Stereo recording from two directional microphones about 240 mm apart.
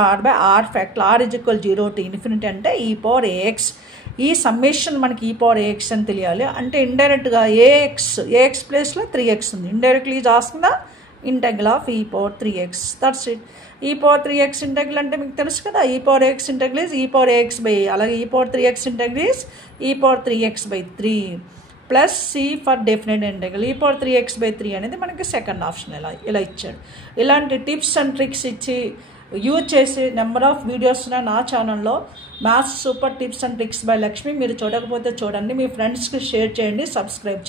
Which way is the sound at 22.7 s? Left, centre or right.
Centre.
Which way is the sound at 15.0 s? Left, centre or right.
Right.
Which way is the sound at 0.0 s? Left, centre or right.
Centre.